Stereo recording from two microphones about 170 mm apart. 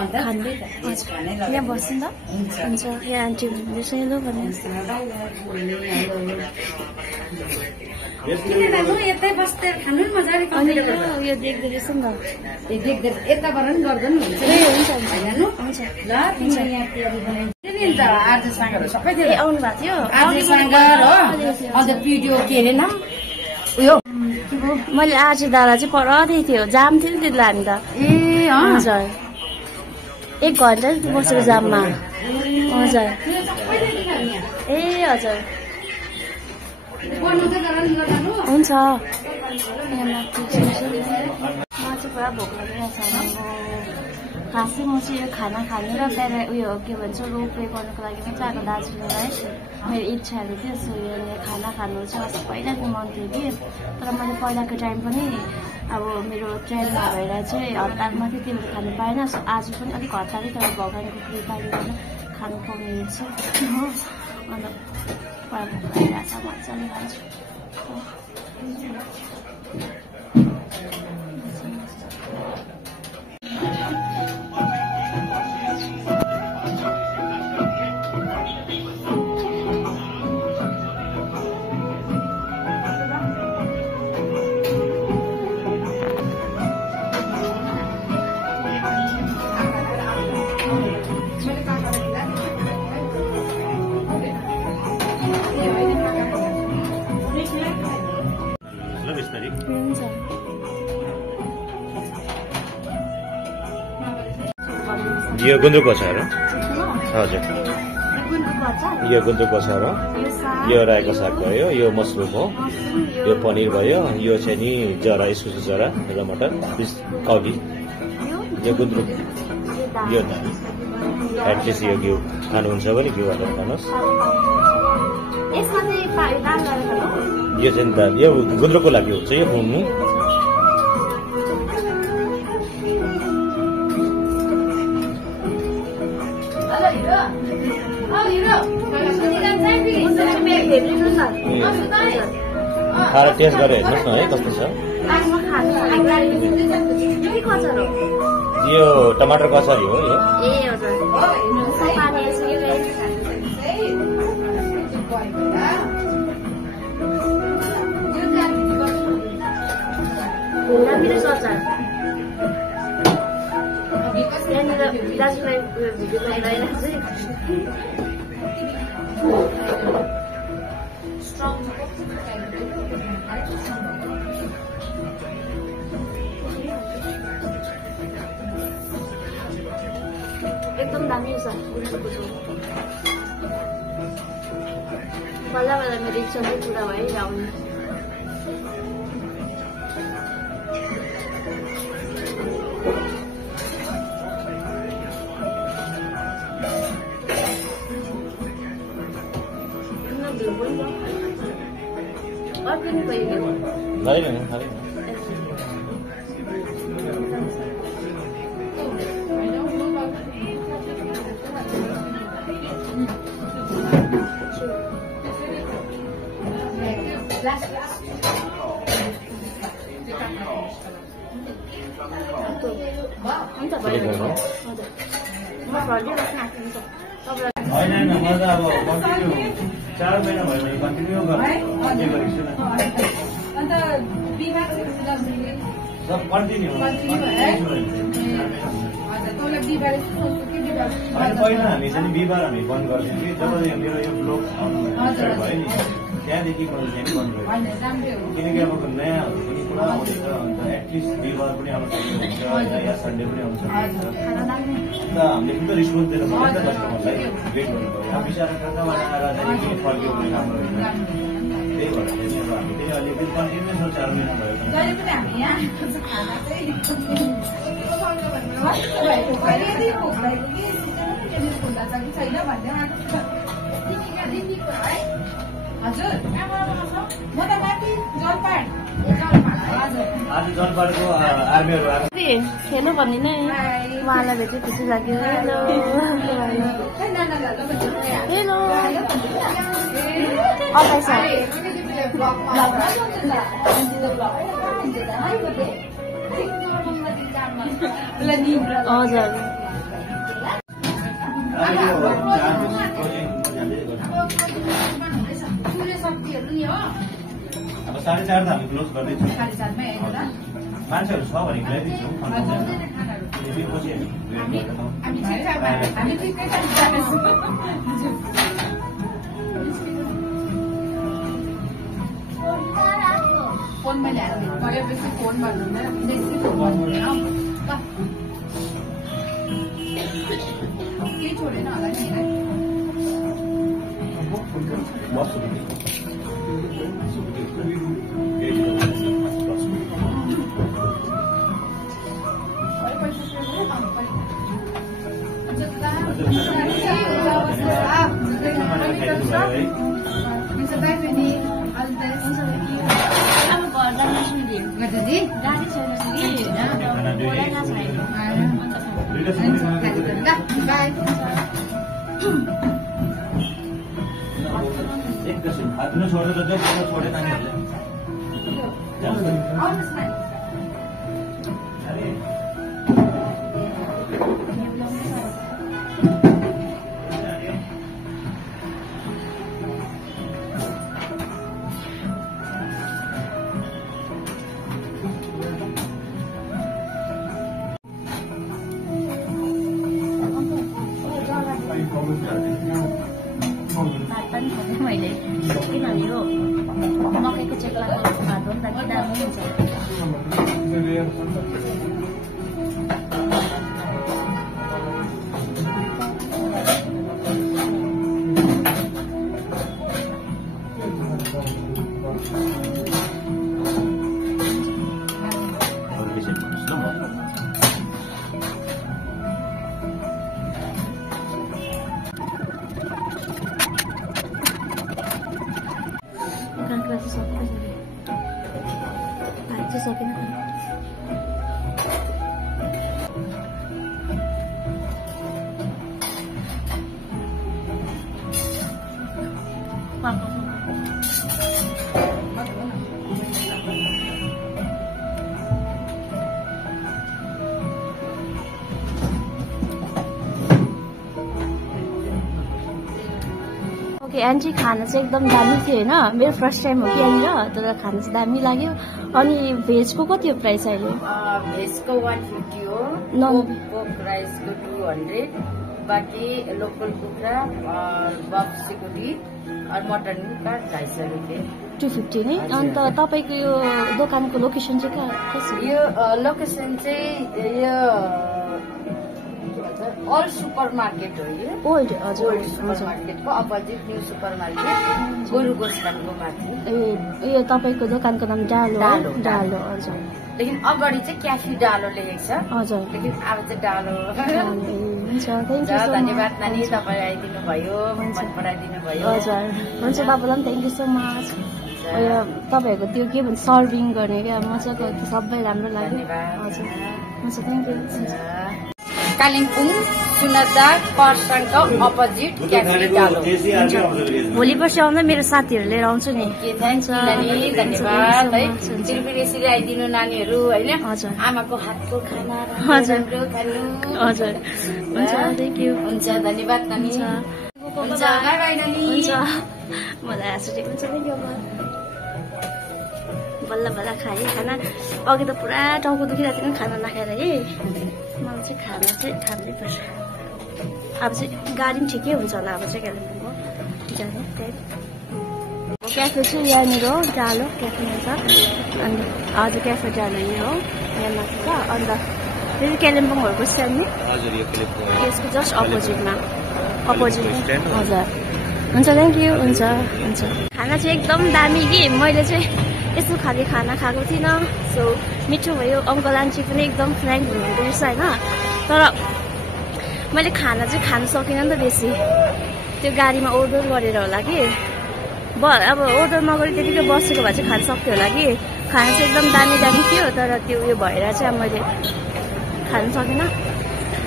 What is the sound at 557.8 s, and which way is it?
A woman's voice, 30° right (ahead or behind).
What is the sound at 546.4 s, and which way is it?
A woman's voice, 20° right (ahead or behind).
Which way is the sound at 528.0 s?
20° right (ahead or behind).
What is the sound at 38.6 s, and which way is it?
Speech, 15° right (ahead or behind).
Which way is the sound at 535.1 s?
10° right (ahead or behind).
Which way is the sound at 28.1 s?
Centre (ahead or behind).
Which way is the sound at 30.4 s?
20° right (ahead or behind).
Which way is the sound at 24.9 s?
20° right (ahead or behind).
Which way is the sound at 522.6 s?
5° right (ahead or behind).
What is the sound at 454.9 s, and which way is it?
Speech, 25° right (ahead or behind).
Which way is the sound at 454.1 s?
Centre (ahead or behind).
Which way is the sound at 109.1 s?
25° right (ahead or behind).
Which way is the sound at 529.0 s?
Centre (ahead or behind).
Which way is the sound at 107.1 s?
30° right (ahead or behind).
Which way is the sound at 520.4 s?
Centre (ahead or behind).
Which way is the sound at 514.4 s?
10° right (ahead or behind).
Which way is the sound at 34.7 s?
5° right (ahead or behind).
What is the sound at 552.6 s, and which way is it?
Speech, 10° right (ahead or behind).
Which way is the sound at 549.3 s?
10° right (ahead or behind).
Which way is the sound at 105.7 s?
35° right (ahead or behind).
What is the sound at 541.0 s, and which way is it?
A woman's voice, centre (ahead or behind).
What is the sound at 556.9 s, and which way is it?
Speech, 20° right (ahead or behind).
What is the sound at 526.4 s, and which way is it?
A woman's voice, 5° left (ahead or behind).